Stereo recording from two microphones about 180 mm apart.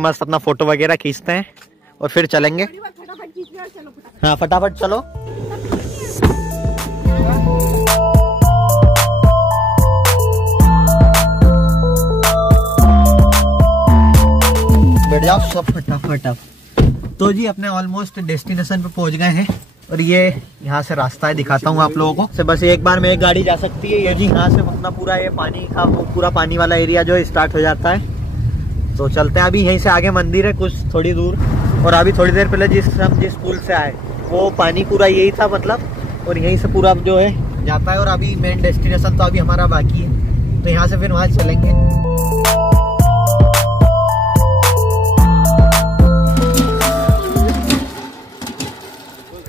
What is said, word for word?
मस्त अपना फोटो वगैरह खींचते हैं और फिर चलेंगे। हाँ फटाफट चलो। बैठ जाओ सब फटाफट। अब तो जी अपने ऑलमोस्ट डेस्टिनेशन पे पहुंच गए हैं और ये यहाँ से रास्ता है, दिखाता हूँ आप लोगों को। से बस एक बार में एक गाड़ी जा सकती है। ये जी यहाँ से अपना पूरा ये पानी का पूरा पानी वाला एरिया जो है स्टार्ट हो जाता है। तो चलते हैं, अभी यहीं से आगे मंदिर है कुछ थोड़ी दूर। और अभी थोड़ी देर पहले जिस हम जिस पुल से आए वो पानी पूरा यही था मतलब, और यहीं से पूरा जो है जाता है। और अभी मेन डेस्टिनेशन तो अभी हमारा बाकी है, तो यहाँ से फिर वहाँ चलेंगे।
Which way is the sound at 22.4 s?
20° left (ahead or behind).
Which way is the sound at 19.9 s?
10° left (ahead or behind).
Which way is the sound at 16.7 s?
35° left (ahead or behind).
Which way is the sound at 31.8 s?
15° right (ahead or behind).